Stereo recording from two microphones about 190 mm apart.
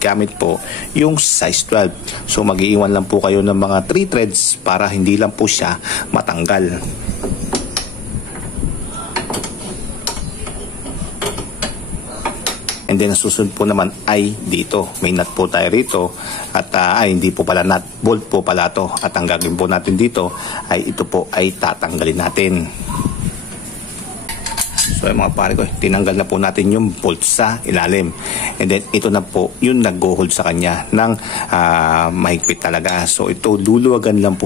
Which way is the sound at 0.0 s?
45° left (ahead or behind).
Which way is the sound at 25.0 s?
45° left (ahead or behind).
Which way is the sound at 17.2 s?
20° left (ahead or behind).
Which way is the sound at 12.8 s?
30° left (ahead or behind).